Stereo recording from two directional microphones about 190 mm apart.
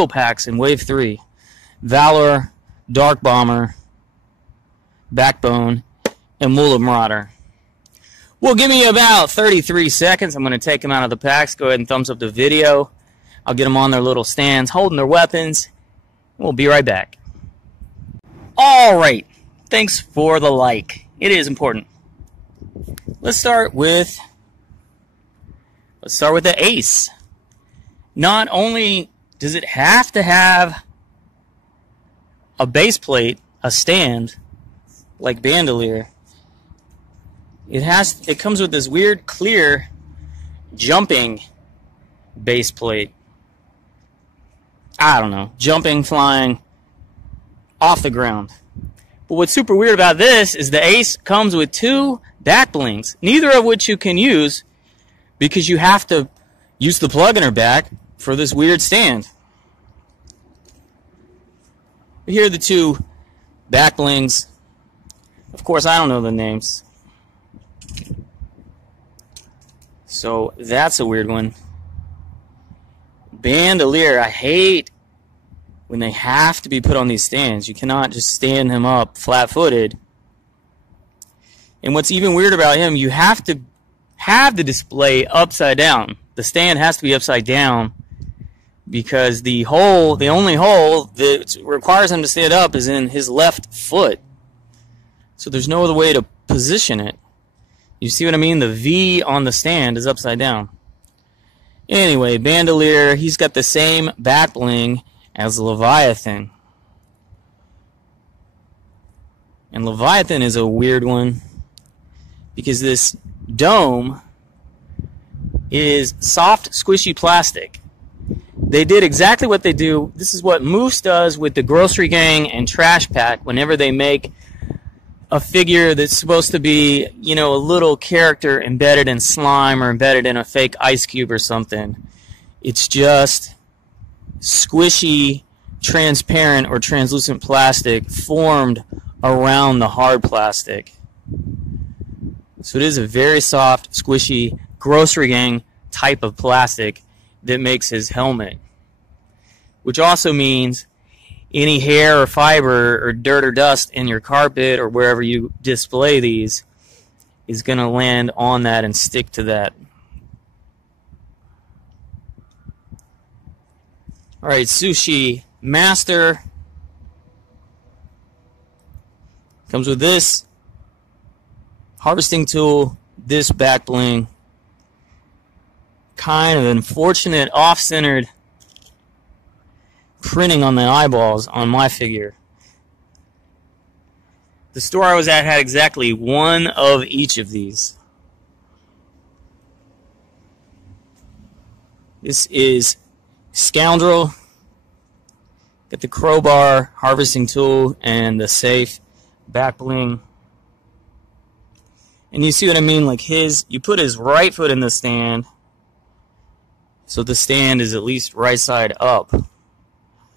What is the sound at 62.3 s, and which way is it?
Speech, 20° right (ahead or behind).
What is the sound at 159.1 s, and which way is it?
Speech, 25° right (ahead or behind).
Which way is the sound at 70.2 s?
20° right (ahead or behind).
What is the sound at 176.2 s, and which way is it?
Speech, 20° right (ahead or behind).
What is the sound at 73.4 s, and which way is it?
Speech, 20° right (ahead or behind).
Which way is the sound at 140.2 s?
20° right (ahead or behind).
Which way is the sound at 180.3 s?
25° right (ahead or behind).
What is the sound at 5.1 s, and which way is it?
A man's voice, 25° right (ahead or behind).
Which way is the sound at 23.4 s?
15° right (ahead or behind).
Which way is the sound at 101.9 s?
20° right (ahead or behind).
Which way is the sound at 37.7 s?
20° right (ahead or behind).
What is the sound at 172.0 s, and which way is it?
Speech, 25° right (ahead or behind).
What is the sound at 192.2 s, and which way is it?
Speech, 25° right (ahead or behind).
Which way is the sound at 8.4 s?
30° right (ahead or behind).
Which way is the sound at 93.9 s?
20° right (ahead or behind).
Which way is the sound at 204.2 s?
15° right (ahead or behind).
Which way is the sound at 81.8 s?
20° right (ahead or behind).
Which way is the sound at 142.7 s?
25° right (ahead or behind).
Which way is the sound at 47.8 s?
20° right (ahead or behind).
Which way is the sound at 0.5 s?
25° right (ahead or behind).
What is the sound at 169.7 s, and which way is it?
Speech, 25° right (ahead or behind).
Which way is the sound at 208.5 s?
15° right (ahead or behind).